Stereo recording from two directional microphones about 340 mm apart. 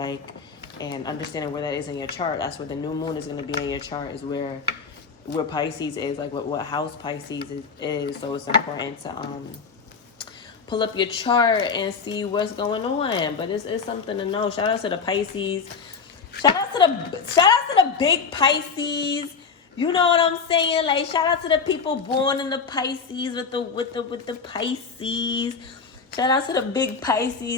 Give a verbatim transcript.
like, and understanding where that is in your chart. That's where the new moon is going to be in your chart, is where where Pisces is, like what, what house Pisces is, is. So it's important to um pull up your chart and see what's going on. But it's, it's something to know. Shout out to the Pisces. Shout out to the shout out to the big Pisces. You know what I'm saying? Like, shout out to the people born in the Pisces with the with the with the Pisces. Shout out to the big Pisces.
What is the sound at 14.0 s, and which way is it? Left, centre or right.
A woman's voice, centre.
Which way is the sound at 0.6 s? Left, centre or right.
Centre.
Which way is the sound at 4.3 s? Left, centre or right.
Centre.